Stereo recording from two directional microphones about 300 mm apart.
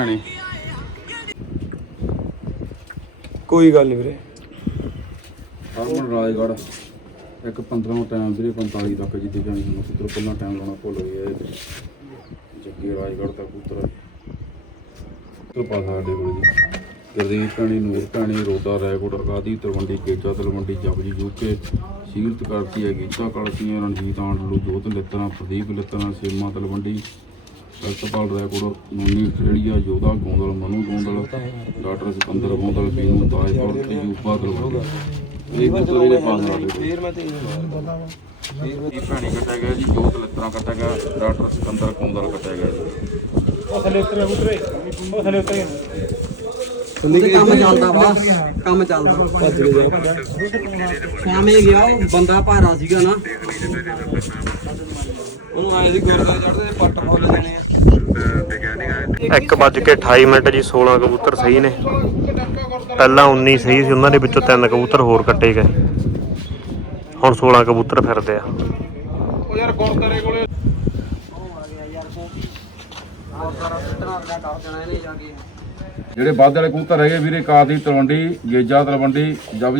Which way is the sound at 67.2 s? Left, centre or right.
Centre.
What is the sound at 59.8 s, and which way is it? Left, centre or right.
Speech, centre.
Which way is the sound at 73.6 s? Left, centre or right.
Centre.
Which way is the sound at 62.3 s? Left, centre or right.
Left.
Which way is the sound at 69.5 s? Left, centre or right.
Left.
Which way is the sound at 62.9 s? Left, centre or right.
Centre.